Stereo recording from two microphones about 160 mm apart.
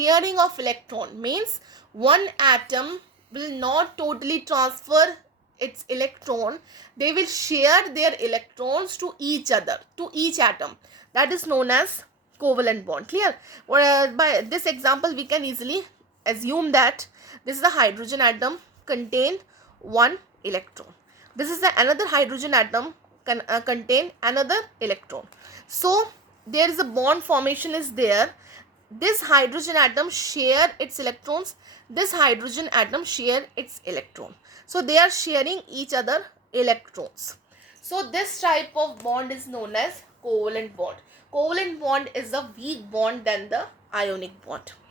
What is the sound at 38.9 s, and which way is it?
A woman's voice, 15° left (ahead or behind).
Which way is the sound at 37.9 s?
Centre (ahead or behind).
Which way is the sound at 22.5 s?
20° right (ahead or behind).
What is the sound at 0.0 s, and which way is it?
Speech, 25° right (ahead or behind).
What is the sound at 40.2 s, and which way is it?
A woman's voice, 5° right (ahead or behind).